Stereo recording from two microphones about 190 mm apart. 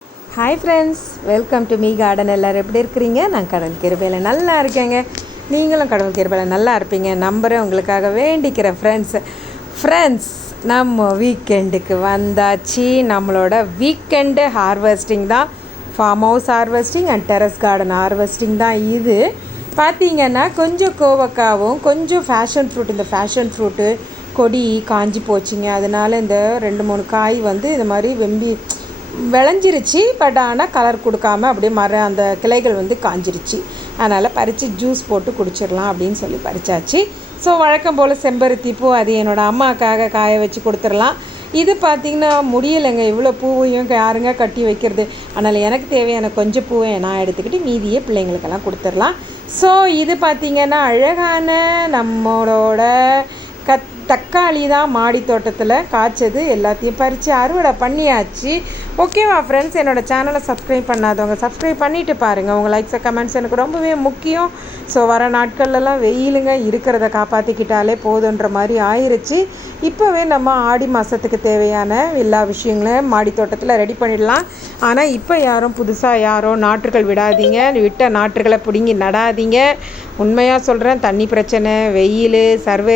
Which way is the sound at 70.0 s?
15° right (ahead or behind).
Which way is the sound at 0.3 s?
10° left (ahead or behind).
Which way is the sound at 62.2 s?
Centre (ahead or behind).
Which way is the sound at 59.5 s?
Centre (ahead or behind).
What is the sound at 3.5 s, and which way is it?
A woman's voice, 15° right (ahead or behind).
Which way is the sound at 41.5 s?
25° right (ahead or behind).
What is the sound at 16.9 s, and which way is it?
A woman's voice, 15° right (ahead or behind).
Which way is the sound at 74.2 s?
10° left (ahead or behind).